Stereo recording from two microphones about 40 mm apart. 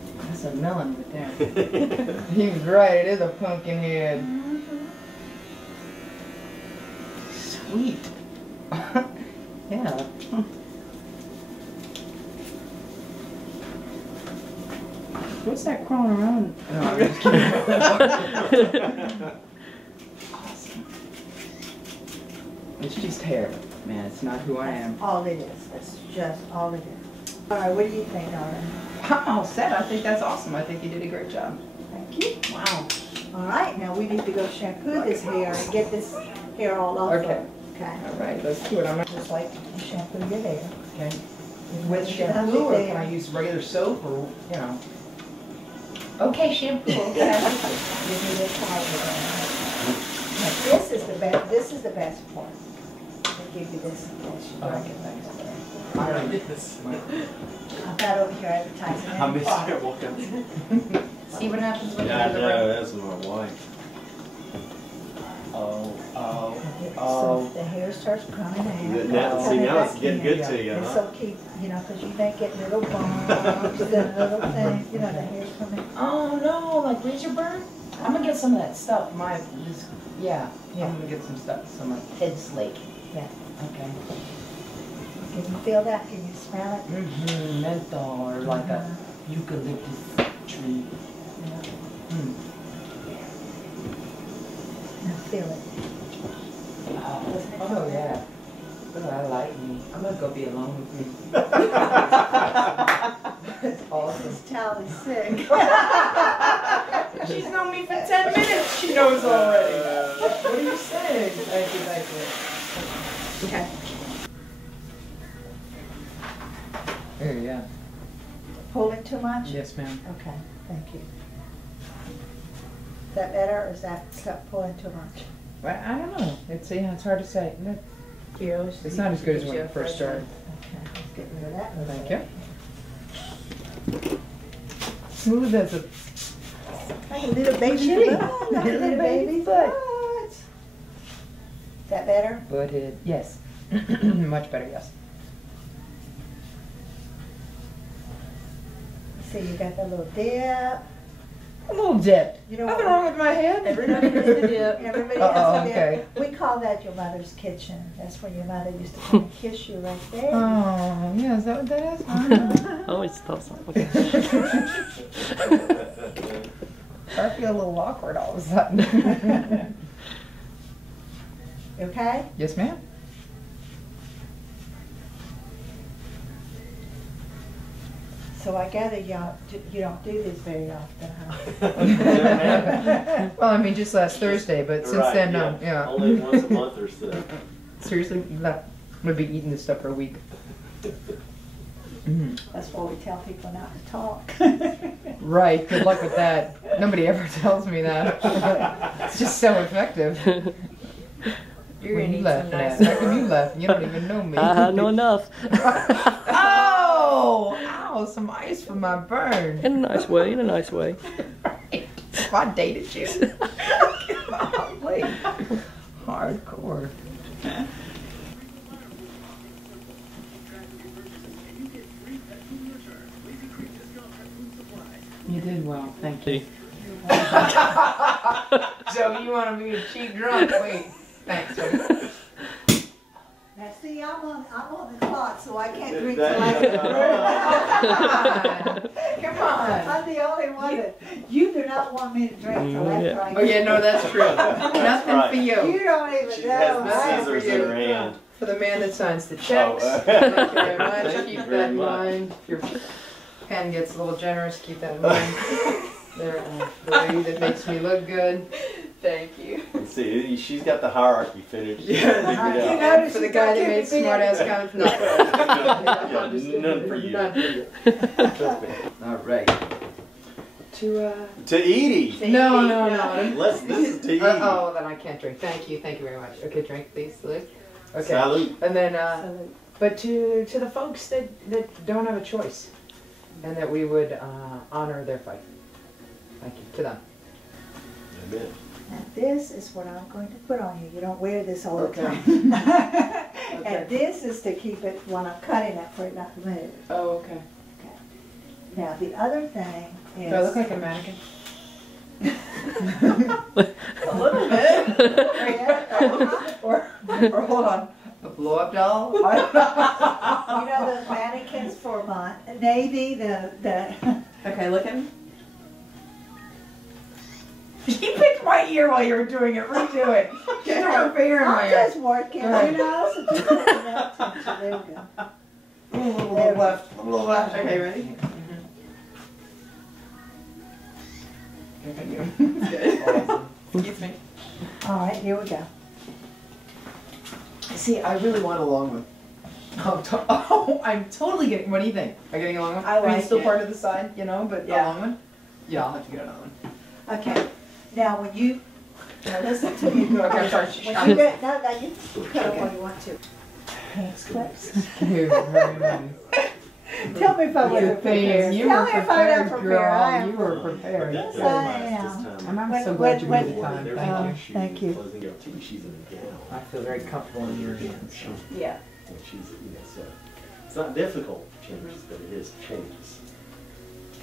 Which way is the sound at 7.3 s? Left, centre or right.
Centre.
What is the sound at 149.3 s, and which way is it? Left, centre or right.
A woman's voice, centre.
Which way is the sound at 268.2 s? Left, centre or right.
Centre.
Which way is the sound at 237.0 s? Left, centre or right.
Centre.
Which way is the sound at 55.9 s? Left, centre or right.
Centre.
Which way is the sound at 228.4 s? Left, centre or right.
Centre.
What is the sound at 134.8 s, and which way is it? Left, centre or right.
Speech, centre.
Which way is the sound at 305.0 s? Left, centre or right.
Centre.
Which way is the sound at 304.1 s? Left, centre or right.
Centre.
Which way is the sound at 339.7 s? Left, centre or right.
Centre.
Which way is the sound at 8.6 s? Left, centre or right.
Centre.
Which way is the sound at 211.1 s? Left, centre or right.
Centre.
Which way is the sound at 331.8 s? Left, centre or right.
Centre.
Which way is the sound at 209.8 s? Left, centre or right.
Centre.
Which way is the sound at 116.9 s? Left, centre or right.
Centre.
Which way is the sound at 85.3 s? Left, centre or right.
Centre.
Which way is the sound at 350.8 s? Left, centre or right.
Centre.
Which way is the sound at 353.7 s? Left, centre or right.
Centre.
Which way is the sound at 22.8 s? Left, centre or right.
Centre.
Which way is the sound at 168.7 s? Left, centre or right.
Centre.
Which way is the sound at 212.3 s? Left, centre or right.
Centre.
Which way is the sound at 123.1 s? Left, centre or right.
Centre.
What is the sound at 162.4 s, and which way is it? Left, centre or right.
Speech, centre.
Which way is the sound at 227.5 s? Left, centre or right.
Centre.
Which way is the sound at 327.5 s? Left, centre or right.
Centre.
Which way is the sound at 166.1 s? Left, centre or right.
Centre.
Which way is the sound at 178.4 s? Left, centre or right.
Centre.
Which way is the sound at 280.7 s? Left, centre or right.
Centre.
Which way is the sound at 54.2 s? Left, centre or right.
Centre.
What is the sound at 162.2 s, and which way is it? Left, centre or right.
Speech, centre.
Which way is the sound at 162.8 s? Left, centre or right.
Centre.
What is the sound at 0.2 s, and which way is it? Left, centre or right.
Speech, centre.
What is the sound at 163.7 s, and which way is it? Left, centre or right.
Laughter, centre.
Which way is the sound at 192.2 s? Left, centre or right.
Centre.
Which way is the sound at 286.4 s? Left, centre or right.
Centre.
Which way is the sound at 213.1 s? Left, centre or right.
Centre.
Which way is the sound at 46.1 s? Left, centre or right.
Centre.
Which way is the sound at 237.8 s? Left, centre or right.
Centre.